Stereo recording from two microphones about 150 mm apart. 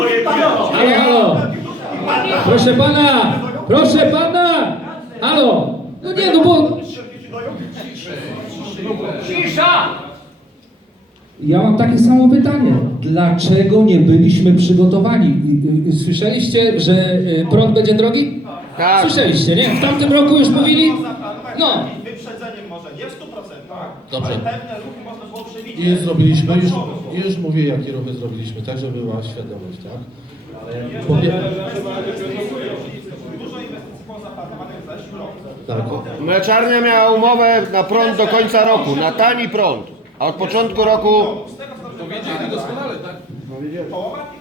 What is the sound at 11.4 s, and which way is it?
A man's voice, 40° right (ahead or behind).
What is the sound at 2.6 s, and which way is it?
A man's voice, 40° right (ahead or behind).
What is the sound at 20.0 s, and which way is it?
A man's voice, 35° right (ahead or behind).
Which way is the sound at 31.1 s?
25° right (ahead or behind).